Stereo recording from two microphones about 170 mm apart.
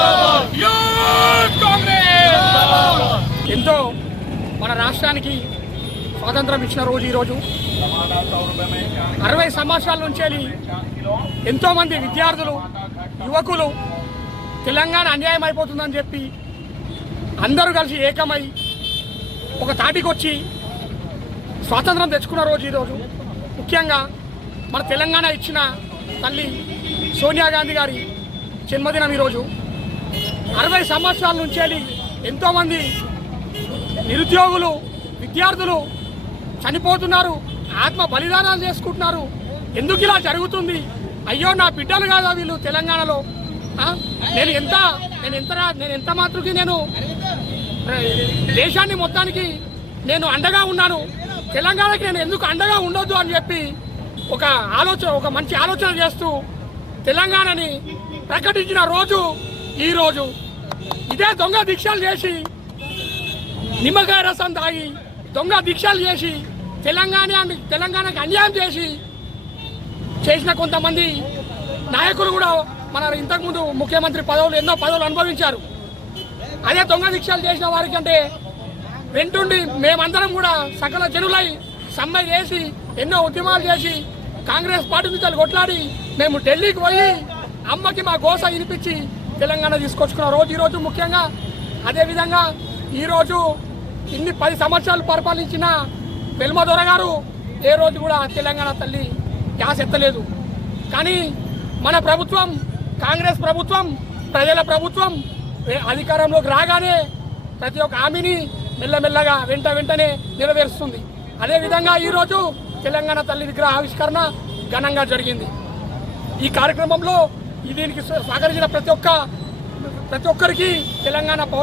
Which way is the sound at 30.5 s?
10° right (ahead or behind).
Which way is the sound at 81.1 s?
15° right (ahead or behind).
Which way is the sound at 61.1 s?
10° right (ahead or behind).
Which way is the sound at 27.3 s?
15° right (ahead or behind).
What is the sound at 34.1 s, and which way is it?
A man's voice, 10° right (ahead or behind).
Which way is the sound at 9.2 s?
15° right (ahead or behind).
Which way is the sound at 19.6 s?
10° right (ahead or behind).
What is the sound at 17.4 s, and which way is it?
Speech, 15° right (ahead or behind).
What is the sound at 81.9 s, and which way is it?
Speech, 15° right (ahead or behind).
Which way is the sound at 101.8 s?
15° right (ahead or behind).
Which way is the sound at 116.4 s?
10° right (ahead or behind).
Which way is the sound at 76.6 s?
10° right (ahead or behind).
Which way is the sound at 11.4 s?
10° right (ahead or behind).